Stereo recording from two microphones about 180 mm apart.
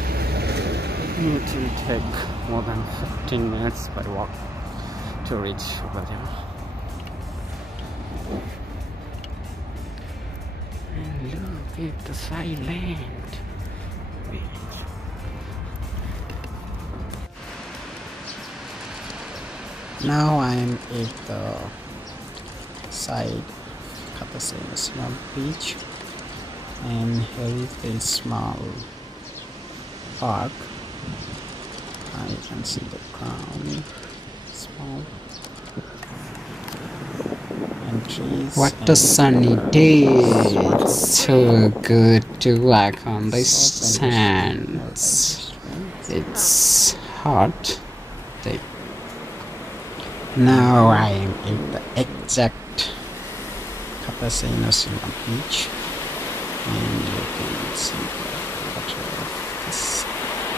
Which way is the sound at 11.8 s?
Centre (ahead or behind).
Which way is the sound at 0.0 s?
60° right (ahead or behind).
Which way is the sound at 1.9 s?
25° right (ahead or behind).